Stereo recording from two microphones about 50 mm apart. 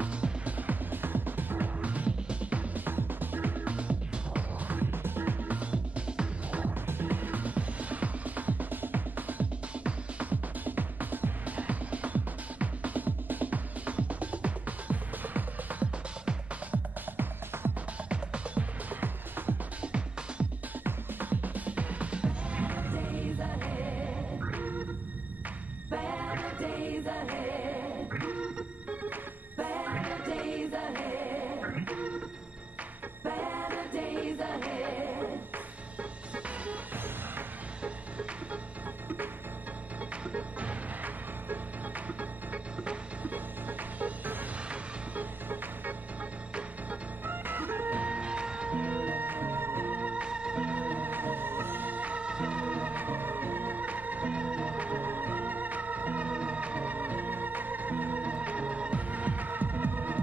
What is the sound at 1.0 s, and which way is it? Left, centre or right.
Music, right.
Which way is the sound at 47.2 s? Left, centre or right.
Right.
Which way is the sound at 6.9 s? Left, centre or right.
Right.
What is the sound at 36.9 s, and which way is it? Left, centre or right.
Music, right.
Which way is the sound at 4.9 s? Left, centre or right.
Right.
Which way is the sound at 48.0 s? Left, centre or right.
Right.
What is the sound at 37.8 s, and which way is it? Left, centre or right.
Music, right.